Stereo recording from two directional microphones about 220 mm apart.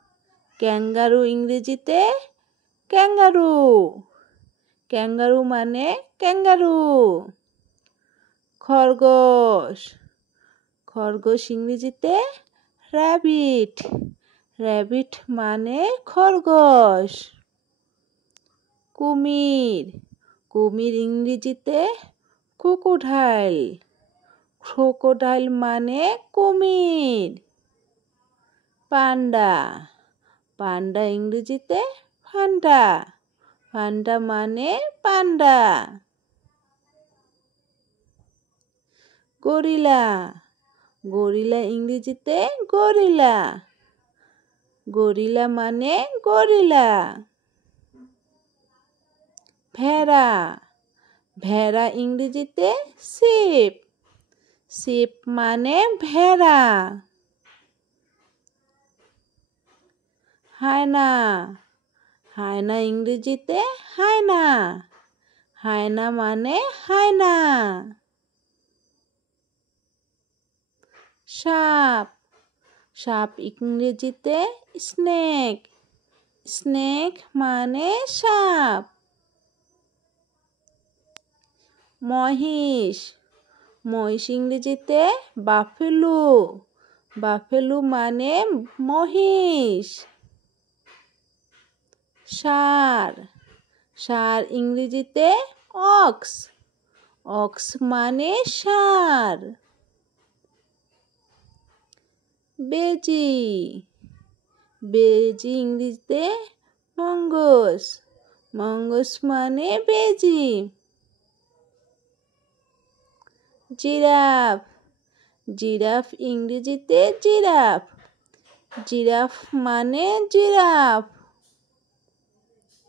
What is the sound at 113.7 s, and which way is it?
Speech, 25° right (ahead or behind).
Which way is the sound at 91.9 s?
25° right (ahead or behind).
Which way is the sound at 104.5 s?
25° right (ahead or behind).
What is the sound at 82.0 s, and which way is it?
Speech, 25° right (ahead or behind).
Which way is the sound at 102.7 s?
25° right (ahead or behind).